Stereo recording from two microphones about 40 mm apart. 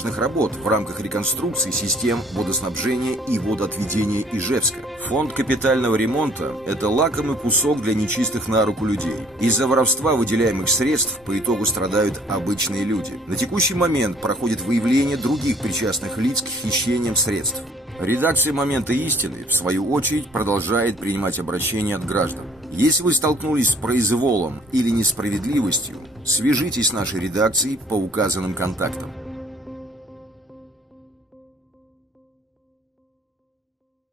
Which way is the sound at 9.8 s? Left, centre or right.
Centre.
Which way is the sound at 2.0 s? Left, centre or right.
Centre.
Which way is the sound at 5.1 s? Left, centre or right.
Left.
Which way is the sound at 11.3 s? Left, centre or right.
Centre.